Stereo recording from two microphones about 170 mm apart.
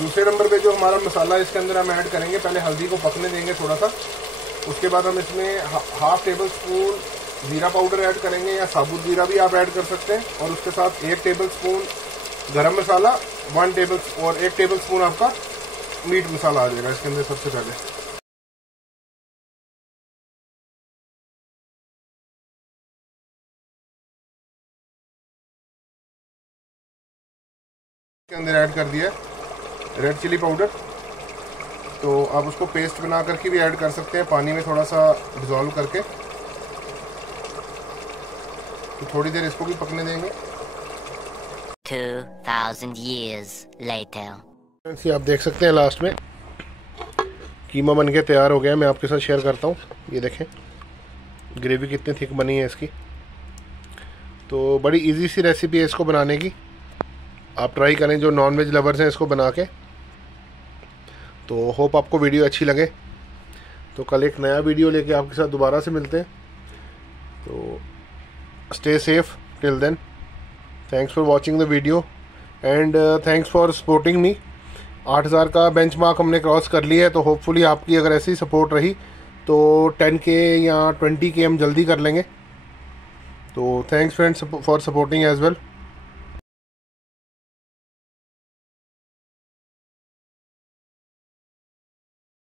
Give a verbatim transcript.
दूसरे नंबर पे जो हमारा मसाला इसके अंदर हम ऐड करेंगे, पहले हल्दी को पकने देंगे थोड़ा सा, उसके बाद हम इसमें हाफ टेबल स्पून जीरा पाउडर ऐड करेंगे या साबुत जीरा भी आप ऐड कर सकते हैं, और उसके साथ एक टेबल स्पून गरम मसाला, वन टेबल और एक टेबल स्पून आपका मीट मसाला आ जाएगा इसके अंदर सबसे पहले। के अंदर ऐड कर दिया रेड चिली पाउडर, तो आप उसको पेस्ट बना करके भी ऐड कर सकते हैं पानी में थोड़ा सा डिजोल्व करके। तो थोड़ी देर इसको भी पकने देंगे। two thousand years later. आप देख सकते हैं लास्ट में कीमा बन के तैयार हो गया। मैं आपके साथ शेयर करता हूँ, ये देखें ग्रेवी कितनी थिक बनी है इसकी। तो बड़ी इजी सी रेसिपी है इसको बनाने की, आप ट्राई करें जो नॉन वेज लवर्स हैं इसको बना के। तो होप आपको वीडियो अच्छी लगे। तो कल एक नया वीडियो लेके आपके साथ दोबारा से मिलते हैं। तो stay safe till then. Thanks for watching the video and thanks for supporting me. आठ हज़ार का बेंचमार्क हमने क्रॉस कर लिया है, तो होपफुली आपकी अगर ऐसी सपोर्ट रही तो टेन के या ट्वेंटी के हम जल्दी कर लेंगे। तो thanks friends for supporting as well.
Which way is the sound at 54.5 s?
5° left (ahead or behind).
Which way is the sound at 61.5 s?
Centre (ahead or behind).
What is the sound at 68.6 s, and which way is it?
A man's voice, 5° left (ahead or behind).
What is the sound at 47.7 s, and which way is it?
Speech, 15° left (ahead or behind).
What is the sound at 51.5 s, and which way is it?
A man's voice, 5° left (ahead or behind).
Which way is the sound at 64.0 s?
10° left (ahead or behind).